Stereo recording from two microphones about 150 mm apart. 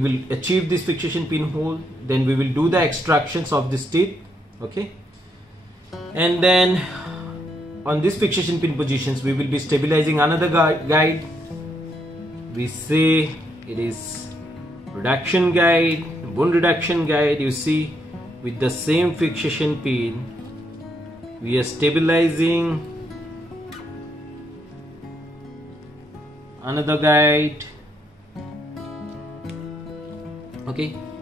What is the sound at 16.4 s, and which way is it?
Speech, 10° right (ahead or behind).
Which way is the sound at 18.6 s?
5° right (ahead or behind).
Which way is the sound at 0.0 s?
15° right (ahead or behind).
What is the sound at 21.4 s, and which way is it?
Speech, 10° right (ahead or behind).